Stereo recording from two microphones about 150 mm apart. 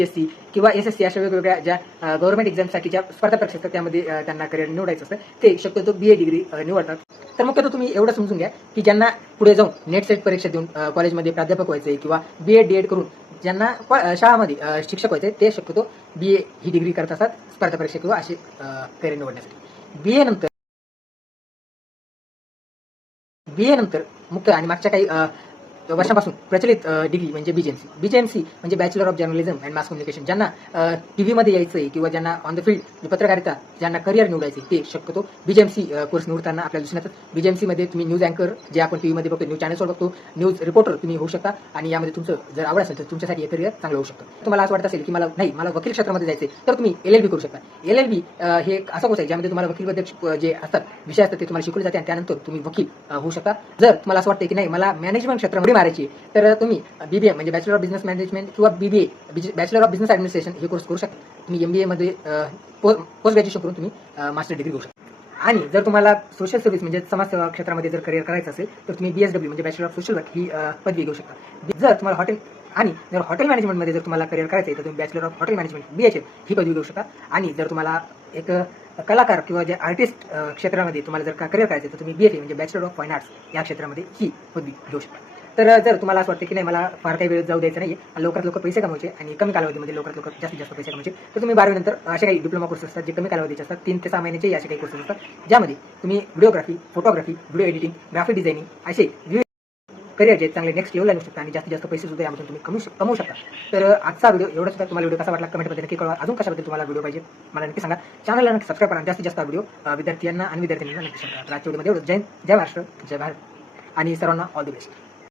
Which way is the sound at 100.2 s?
20° right (ahead or behind).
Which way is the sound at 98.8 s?
20° right (ahead or behind).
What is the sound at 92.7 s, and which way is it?
Speech, 20° right (ahead or behind).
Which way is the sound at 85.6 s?
10° right (ahead or behind).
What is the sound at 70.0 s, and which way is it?
Speech, 20° right (ahead or behind).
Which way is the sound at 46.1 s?
Centre (ahead or behind).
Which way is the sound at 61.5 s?
5° right (ahead or behind).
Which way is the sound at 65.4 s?
20° right (ahead or behind).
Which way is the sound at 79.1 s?
20° right (ahead or behind).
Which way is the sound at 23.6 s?
5° right (ahead or behind).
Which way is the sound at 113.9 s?
20° right (ahead or behind).